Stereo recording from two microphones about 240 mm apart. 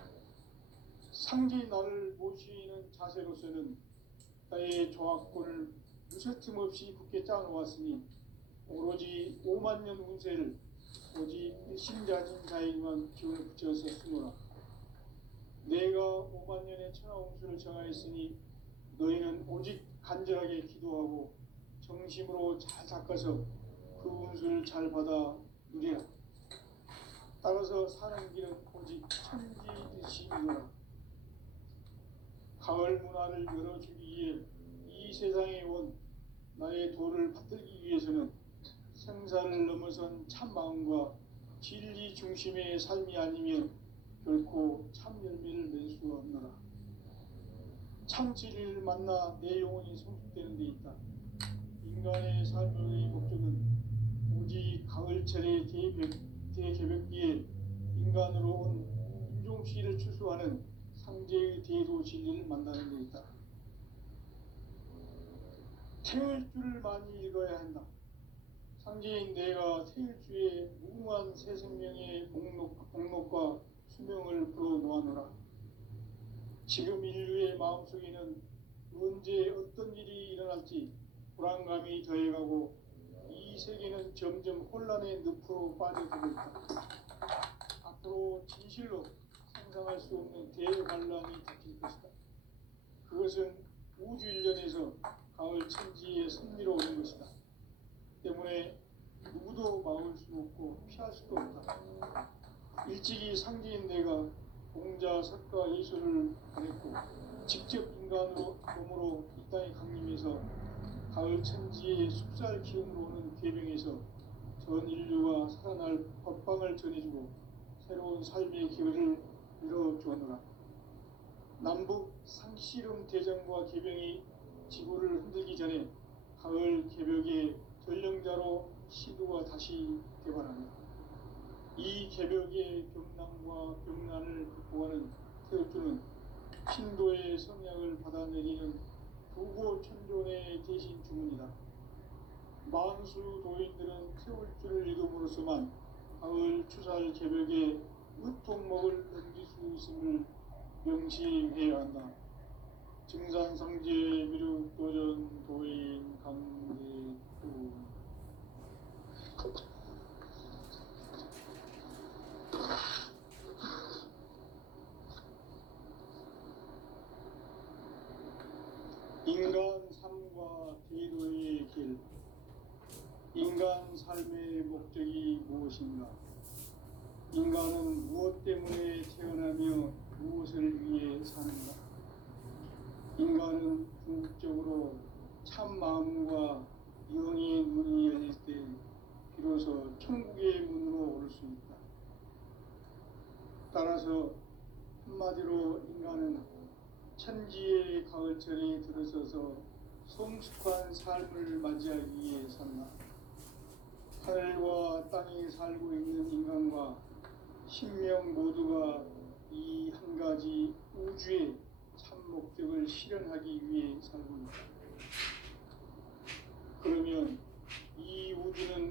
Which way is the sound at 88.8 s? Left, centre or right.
Right.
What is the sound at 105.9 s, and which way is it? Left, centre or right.
Speech, right.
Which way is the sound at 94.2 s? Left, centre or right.
Right.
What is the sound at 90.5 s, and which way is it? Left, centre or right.
Speech, right.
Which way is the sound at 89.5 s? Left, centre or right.
Right.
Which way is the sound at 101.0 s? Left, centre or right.
Right.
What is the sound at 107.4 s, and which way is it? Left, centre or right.
Speech, right.